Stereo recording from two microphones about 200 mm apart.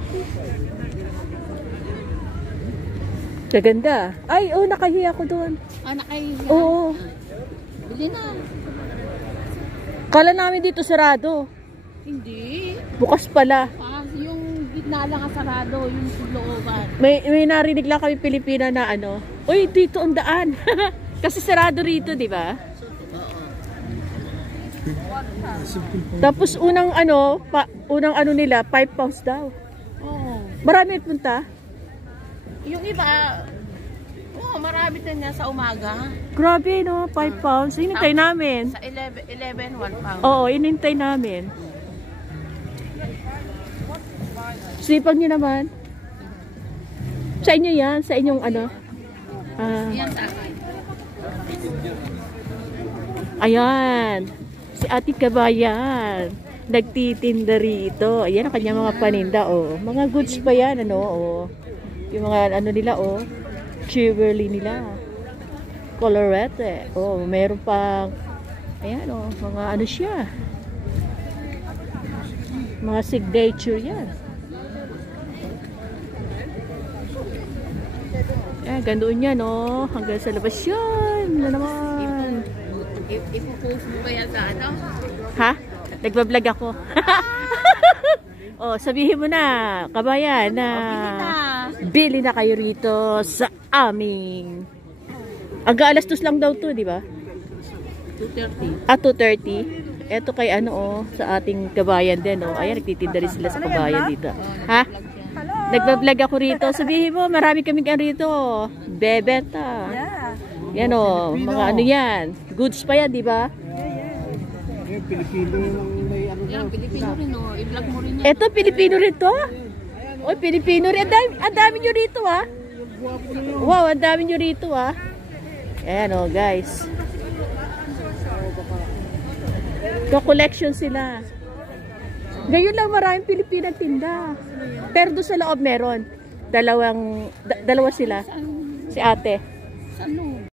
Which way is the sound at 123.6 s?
5° right (ahead or behind).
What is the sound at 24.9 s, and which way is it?
Speech, 50° right (ahead or behind).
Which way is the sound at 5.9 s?
25° right (ahead or behind).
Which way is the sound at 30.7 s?
15° right (ahead or behind).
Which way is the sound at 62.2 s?
Centre (ahead or behind).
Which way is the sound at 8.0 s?
25° right (ahead or behind).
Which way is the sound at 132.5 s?
15° right (ahead or behind).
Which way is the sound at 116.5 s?
45° left (ahead or behind).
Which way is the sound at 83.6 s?
55° left (ahead or behind).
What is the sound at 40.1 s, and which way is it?
Speech, 10° right (ahead or behind).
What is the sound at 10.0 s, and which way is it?
A woman's voice, 15° right (ahead or behind).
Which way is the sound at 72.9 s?
Centre (ahead or behind).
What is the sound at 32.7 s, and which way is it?
Speech, 40° right (ahead or behind).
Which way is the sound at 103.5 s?
5° left (ahead or behind).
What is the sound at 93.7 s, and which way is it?
A woman's voice, 10° right (ahead or behind).